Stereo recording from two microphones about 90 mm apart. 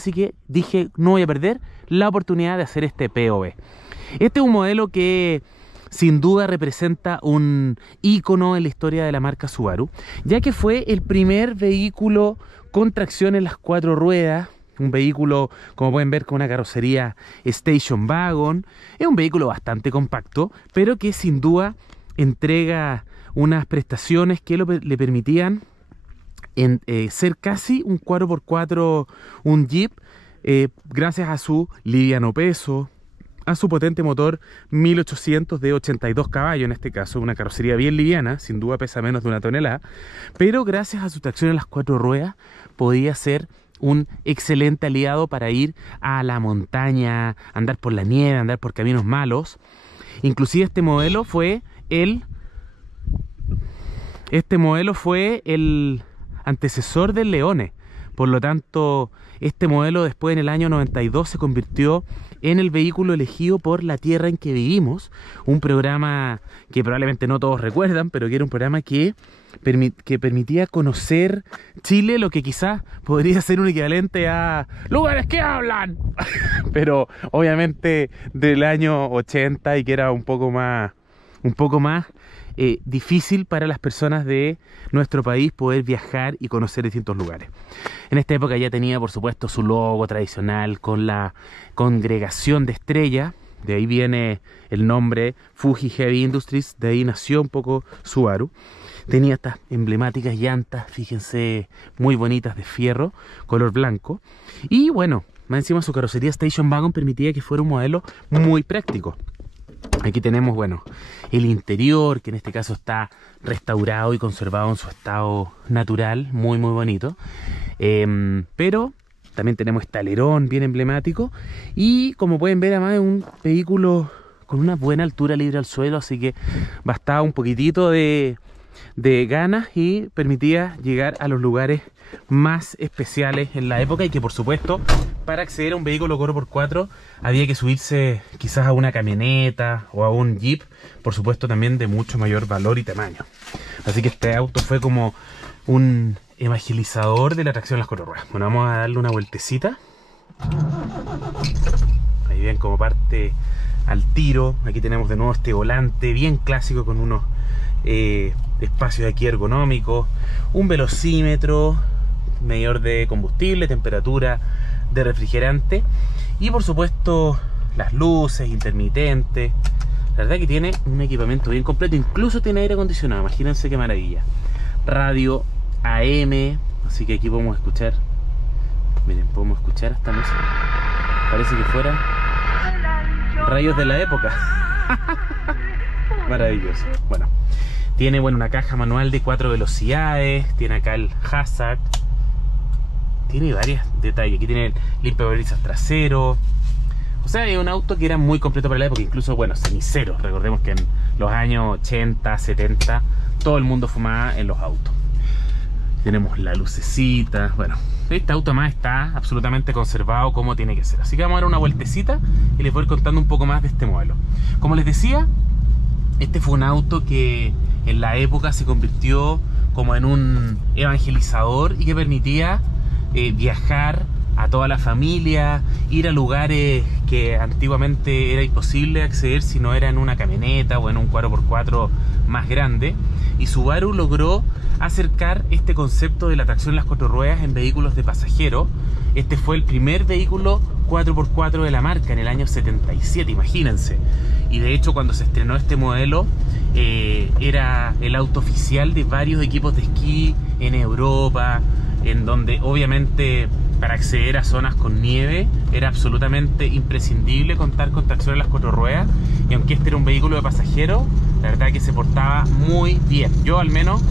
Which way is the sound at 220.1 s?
Centre (ahead or behind).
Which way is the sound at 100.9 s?
40° left (ahead or behind).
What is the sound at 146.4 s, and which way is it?
Speech, centre (ahead or behind).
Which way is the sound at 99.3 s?
10° right (ahead or behind).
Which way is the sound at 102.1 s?
10° right (ahead or behind).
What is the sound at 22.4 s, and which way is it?
Speech, 15° right (ahead or behind).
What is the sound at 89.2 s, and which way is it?
Speech, 5° right (ahead or behind).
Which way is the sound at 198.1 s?
Centre (ahead or behind).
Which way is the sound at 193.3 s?
Centre (ahead or behind).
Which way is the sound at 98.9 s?
10° right (ahead or behind).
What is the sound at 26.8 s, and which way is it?
Speech, 10° right (ahead or behind).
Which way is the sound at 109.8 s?
5° left (ahead or behind).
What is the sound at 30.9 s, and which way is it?
Speech, 10° right (ahead or behind).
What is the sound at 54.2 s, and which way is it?
Speech, 10° right (ahead or behind).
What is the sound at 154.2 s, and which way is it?
A man's voice, centre (ahead or behind).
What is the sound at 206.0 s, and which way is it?
Speech, 5° left (ahead or behind).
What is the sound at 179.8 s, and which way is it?
Speech, centre (ahead or behind).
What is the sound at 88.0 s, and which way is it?
Speech, 10° right (ahead or behind).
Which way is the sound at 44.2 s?
10° right (ahead or behind).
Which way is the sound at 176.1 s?
Centre (ahead or behind).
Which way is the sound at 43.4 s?
45° left (ahead or behind).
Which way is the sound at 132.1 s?
10° right (ahead or behind).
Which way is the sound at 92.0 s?
10° right (ahead or behind).